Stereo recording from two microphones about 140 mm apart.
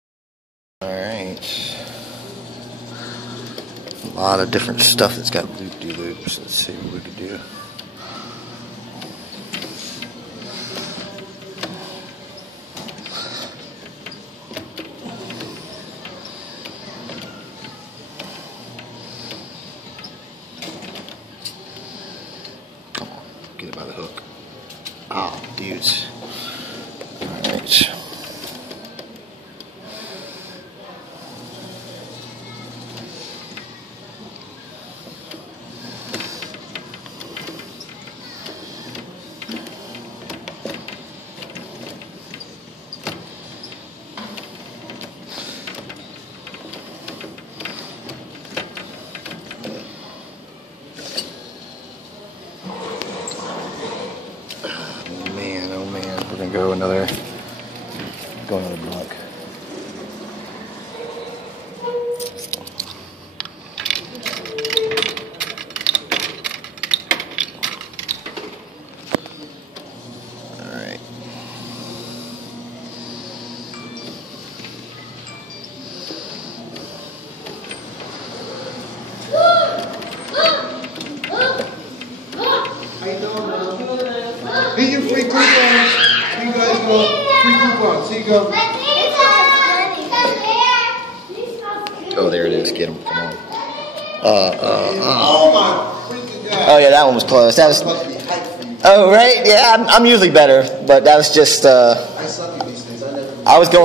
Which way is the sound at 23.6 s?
10° right (ahead or behind).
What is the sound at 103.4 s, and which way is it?
A man's voice, 25° right (ahead or behind).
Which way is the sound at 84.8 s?
90° right.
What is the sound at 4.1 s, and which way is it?
Speech, 15° right (ahead or behind).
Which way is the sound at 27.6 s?
45° right (ahead or behind).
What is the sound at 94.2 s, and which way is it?
Grunt, 10° right (ahead or behind).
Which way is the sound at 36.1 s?
20° right (ahead or behind).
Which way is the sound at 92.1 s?
5° right (ahead or behind).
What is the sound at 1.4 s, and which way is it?
Speech, centre (ahead or behind).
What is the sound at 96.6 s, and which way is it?
A man's voice, 20° right (ahead or behind).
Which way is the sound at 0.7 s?
10° right (ahead or behind).